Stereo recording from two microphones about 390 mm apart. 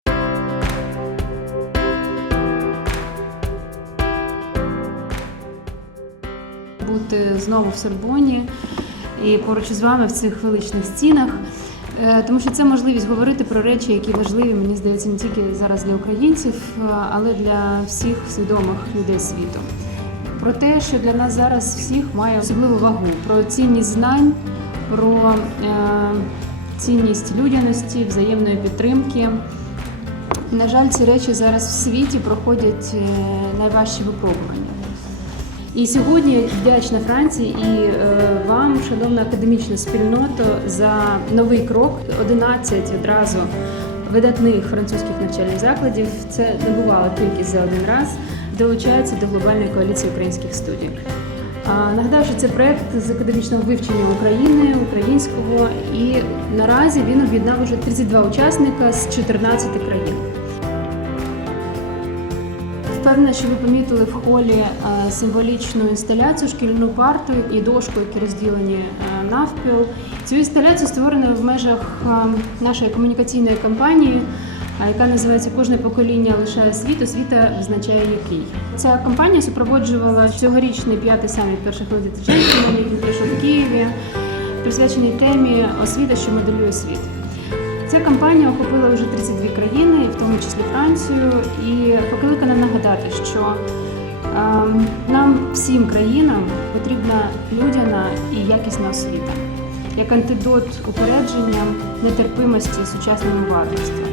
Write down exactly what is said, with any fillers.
Бути знову в Сорбонні і поруч із вами в цих величних стінах, тому що це можливість говорити про речі, які важливі, мені здається, не тільки зараз для українців, але для всіх свідомих людей світу. Про те, що для нас зараз всіх має особливу вагу, про цінність знань, про е, цінність людяності, взаємної підтримки. На жаль, ці речі зараз в світі проходять найважчі випробування. І сьогодні я вдячна Франції і е, вам, шановна академічна спільнота, за новий крок. одинадцять одразу видатних французьких навчальних закладів, це не бувало тільки за один раз, долучаються до глобальної коаліції українських студій. А, нагадаю, що це проєкт з академічного вивчення України, українського, і наразі він об'єднав уже тридцять два учасника з чотирнадцяти країн. Впевнена, що ви помітили в холі символічну інсталяцію, шкільну парту і дошку, які розділені навпіл. Цю інсталяцію створено в межах нашої комунікаційної кампанії, яка називається «Кожне покоління лишає світ, освіта визначає який». Ця кампанія супроводжувала цьогорічний п'ятий саміт перших леді та джентльменів, який пройшов в Києві, присвячений темі «Освіта, що моделює світ». Ця кампанія охопила вже тридцять дві країни, в тому числі Францію, і покликана нагадати, що е, нам, всім країнам, потрібна людяна і якісна освіта, як антидот упередженням нетерпимості сучасному варварству.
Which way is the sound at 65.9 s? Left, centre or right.
Right.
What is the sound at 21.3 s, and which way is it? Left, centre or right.
A woman's voice, right.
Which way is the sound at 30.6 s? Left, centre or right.
Right.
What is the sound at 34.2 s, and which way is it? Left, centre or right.
A woman's voice, right.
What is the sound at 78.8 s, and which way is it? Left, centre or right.
A woman's voice, right.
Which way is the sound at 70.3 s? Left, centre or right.
Right.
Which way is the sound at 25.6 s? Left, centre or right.
Right.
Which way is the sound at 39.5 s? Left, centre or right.
Right.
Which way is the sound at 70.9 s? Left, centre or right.
Right.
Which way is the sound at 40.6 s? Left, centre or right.
Right.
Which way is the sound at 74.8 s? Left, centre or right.
Right.